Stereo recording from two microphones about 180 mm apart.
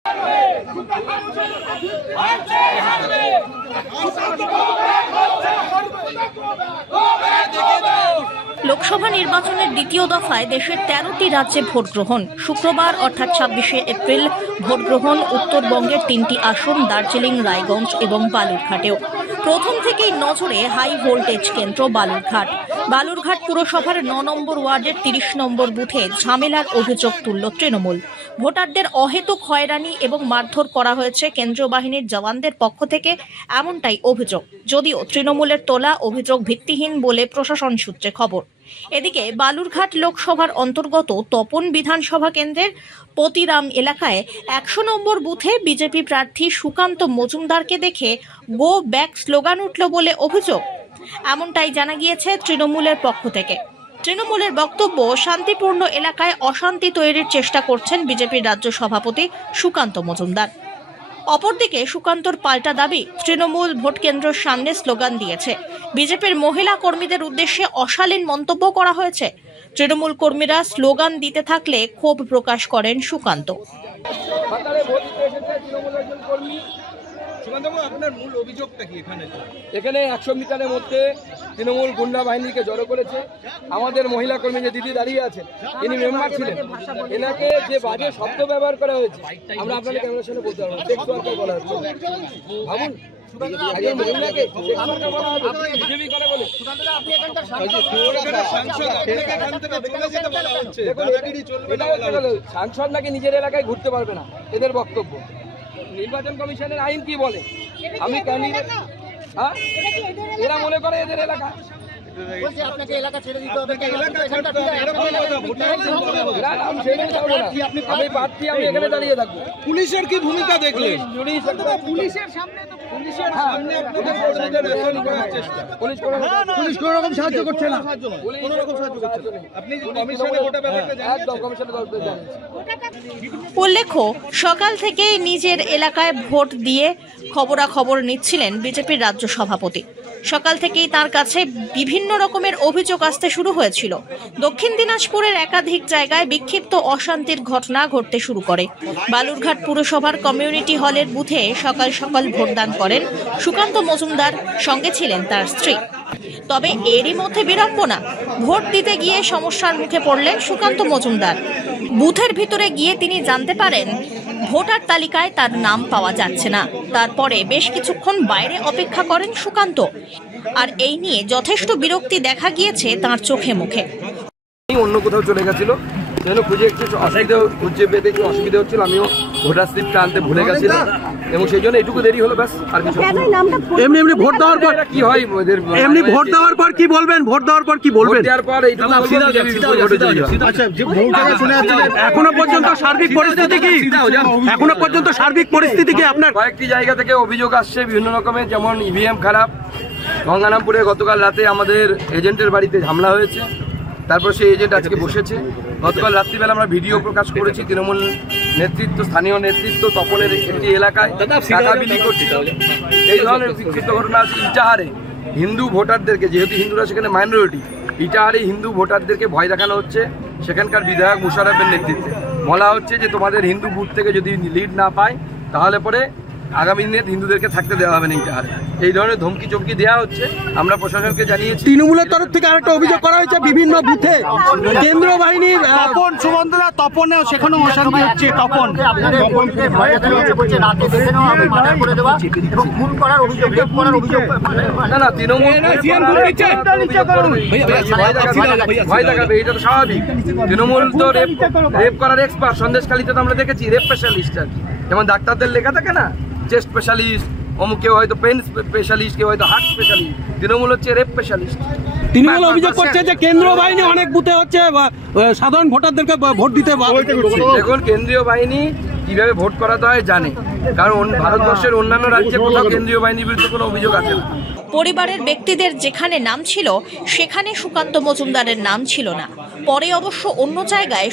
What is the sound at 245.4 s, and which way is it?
Speech, 70° right (ahead or behind).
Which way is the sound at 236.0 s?
45° left (ahead or behind).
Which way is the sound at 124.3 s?
70° left (ahead or behind).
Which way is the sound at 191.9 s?
10° right (ahead or behind).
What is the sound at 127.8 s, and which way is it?
A man's voice, 50° right (ahead or behind).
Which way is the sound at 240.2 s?
10° right (ahead or behind).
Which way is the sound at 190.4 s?
55° left (ahead or behind).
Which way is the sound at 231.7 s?
25° right (ahead or behind).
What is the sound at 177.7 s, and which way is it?
A woman's voice, centre (ahead or behind).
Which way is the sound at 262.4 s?
40° right (ahead or behind).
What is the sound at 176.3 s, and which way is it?
A man's voice, 15° left (ahead or behind).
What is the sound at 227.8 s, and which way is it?
A man's voice, 5° left (ahead or behind).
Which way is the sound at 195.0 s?
20° right (ahead or behind).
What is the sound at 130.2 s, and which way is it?
A man's voice, 20° left (ahead or behind).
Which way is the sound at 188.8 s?
75° right (ahead or behind).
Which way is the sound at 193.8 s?
75° right (ahead or behind).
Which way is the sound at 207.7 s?
5° left (ahead or behind).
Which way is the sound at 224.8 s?
Centre (ahead or behind).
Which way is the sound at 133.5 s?
5° right (ahead or behind).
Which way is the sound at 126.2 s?
40° right (ahead or behind).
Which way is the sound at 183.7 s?
25° right (ahead or behind).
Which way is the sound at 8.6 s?
10° right (ahead or behind).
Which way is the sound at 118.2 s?
25° left (ahead or behind).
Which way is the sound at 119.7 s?
65° left (ahead or behind).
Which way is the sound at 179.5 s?
10° left (ahead or behind).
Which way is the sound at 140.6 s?
5° right (ahead or behind).